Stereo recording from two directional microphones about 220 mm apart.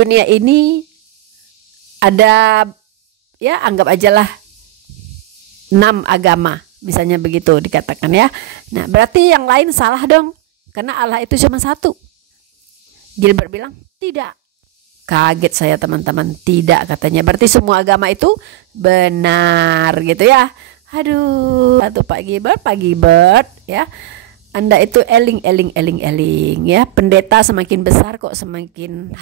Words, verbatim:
dunia ini ada, ya anggap ajalah enam agama, misalnya begitu dikatakan ya. Nah berarti yang lain salah dong, karena Allah itu cuma satu. Gilbert bilang tidak. Kaget saya teman-teman, tidak katanya. Berarti semua agama itu benar gitu ya. Aduh, satu Pak Gilbert, Pak Gilbert ya. Anda itu eling, eling, eling, eling ya. Pendeta semakin besar kok semakin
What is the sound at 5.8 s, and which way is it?
Speech, 50° right (ahead or behind).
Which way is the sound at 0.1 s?
50° right (ahead or behind).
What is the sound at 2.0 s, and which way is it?
Speech, 50° right (ahead or behind).